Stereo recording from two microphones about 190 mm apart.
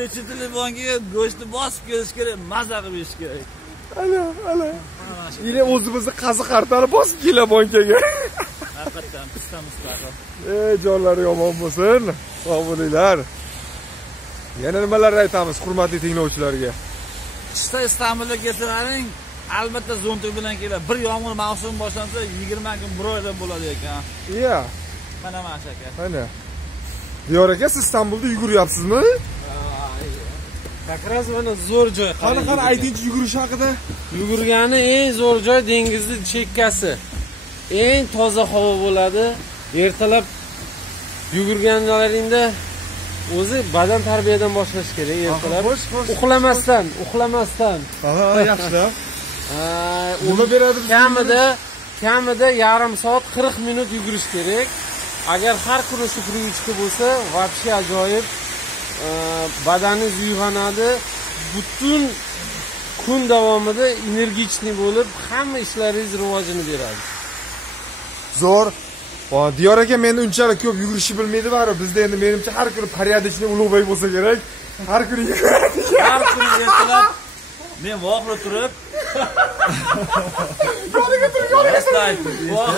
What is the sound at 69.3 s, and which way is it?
Speech, 5° right (ahead or behind).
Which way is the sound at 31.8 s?
55° left (ahead or behind).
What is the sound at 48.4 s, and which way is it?
Speech, 45° right (ahead or behind).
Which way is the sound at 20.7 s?
10° left (ahead or behind).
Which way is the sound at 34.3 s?
40° left (ahead or behind).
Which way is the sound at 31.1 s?
40° left (ahead or behind).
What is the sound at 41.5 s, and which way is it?
Speech, 25° left (ahead or behind).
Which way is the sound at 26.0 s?
15° right (ahead or behind).